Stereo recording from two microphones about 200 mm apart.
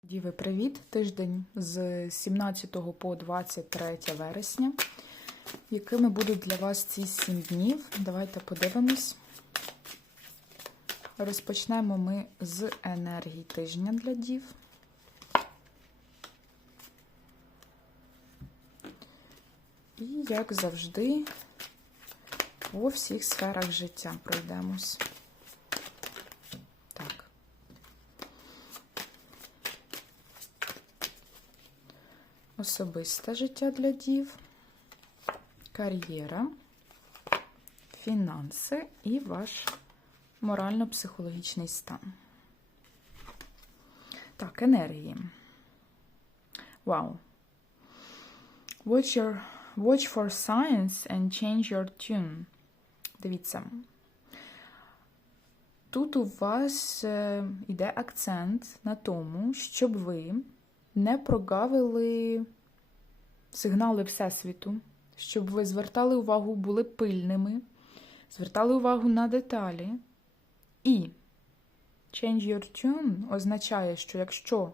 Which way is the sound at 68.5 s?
5° left (ahead or behind).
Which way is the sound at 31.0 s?
15° left (ahead or behind).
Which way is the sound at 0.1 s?
10° left (ahead or behind).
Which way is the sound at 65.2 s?
20° left (ahead or behind).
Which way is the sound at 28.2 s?
20° left (ahead or behind).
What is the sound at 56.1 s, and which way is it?
Speech, 15° left (ahead or behind).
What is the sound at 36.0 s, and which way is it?
Speech, 20° left (ahead or behind).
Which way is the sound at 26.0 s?
15° left (ahead or behind).